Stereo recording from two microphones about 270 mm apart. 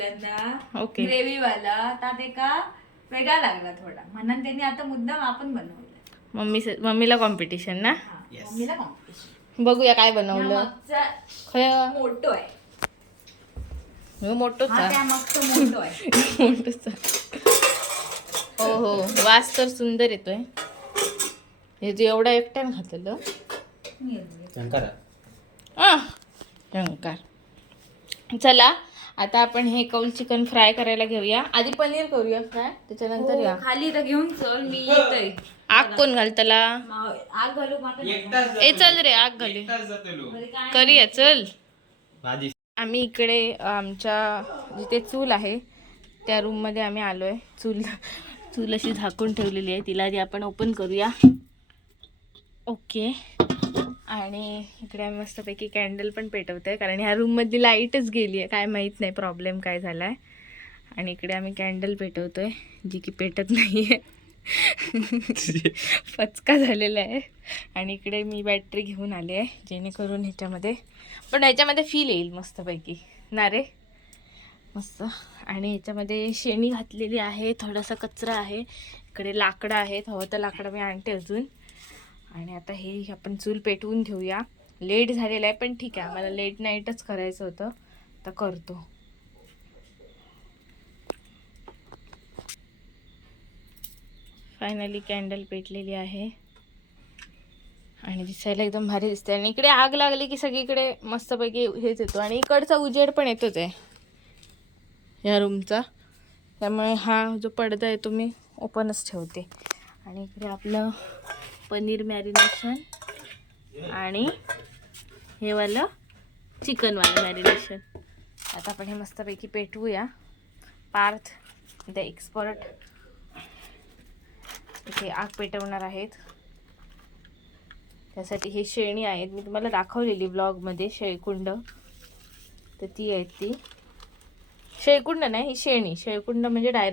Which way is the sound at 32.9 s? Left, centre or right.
Right.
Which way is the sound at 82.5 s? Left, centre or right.
Centre.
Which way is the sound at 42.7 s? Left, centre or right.
Centre.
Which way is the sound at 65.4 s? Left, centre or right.
Left.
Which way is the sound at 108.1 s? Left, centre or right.
Centre.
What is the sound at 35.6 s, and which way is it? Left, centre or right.
A woman's voice, centre.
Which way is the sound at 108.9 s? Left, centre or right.
Centre.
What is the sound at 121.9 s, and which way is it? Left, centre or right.
Speech, centre.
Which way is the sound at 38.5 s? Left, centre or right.
Centre.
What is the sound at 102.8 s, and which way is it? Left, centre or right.
Speech, centre.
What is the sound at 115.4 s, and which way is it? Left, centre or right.
Speech, centre.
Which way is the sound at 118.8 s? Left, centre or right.
Centre.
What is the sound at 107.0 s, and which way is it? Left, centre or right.
Speech, left.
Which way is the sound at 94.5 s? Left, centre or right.
Centre.